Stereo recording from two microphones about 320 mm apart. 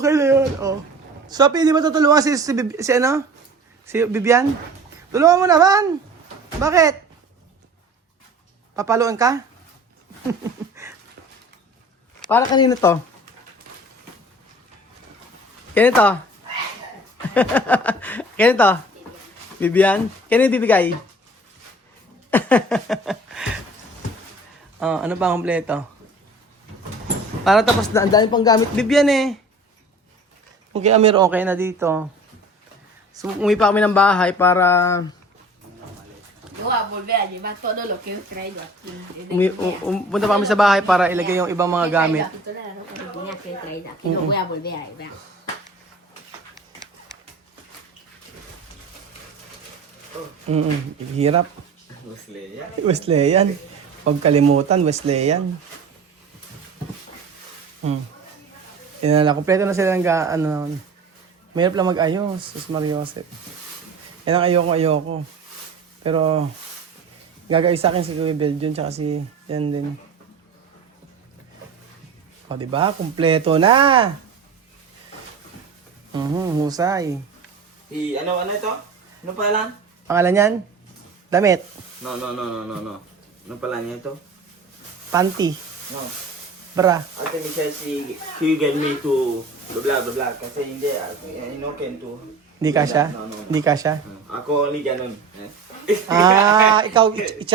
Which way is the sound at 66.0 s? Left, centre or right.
Centre.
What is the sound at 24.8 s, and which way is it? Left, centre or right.
Speech, centre.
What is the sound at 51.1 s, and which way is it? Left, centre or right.
Speech, centre.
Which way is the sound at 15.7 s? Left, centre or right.
Centre.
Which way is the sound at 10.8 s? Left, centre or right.
Centre.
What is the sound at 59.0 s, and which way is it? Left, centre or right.
Speech, centre.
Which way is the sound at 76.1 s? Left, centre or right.
Centre.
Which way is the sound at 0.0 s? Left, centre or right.
Centre.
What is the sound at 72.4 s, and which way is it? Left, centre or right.
Speech, centre.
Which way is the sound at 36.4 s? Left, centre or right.
Centre.